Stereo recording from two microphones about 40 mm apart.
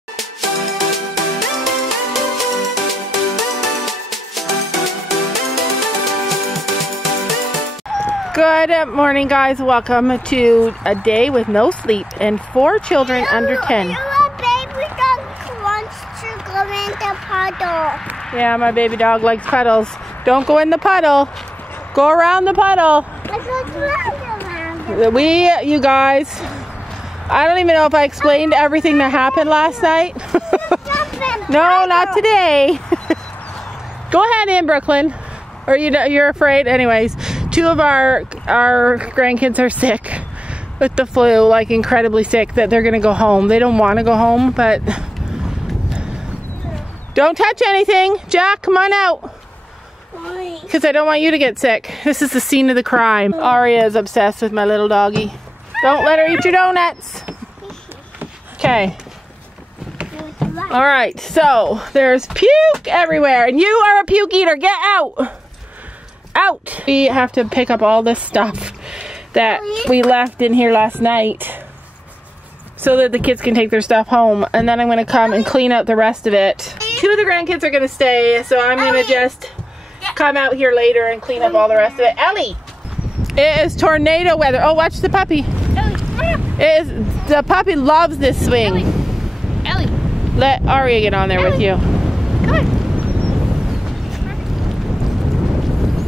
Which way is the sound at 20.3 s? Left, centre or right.
Centre.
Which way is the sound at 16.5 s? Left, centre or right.
Centre.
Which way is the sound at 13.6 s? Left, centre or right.
Left.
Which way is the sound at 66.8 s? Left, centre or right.
Right.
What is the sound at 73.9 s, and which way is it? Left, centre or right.
Speech, centre.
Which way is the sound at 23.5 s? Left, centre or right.
Centre.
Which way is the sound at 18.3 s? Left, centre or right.
Left.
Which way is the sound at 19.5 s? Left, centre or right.
Left.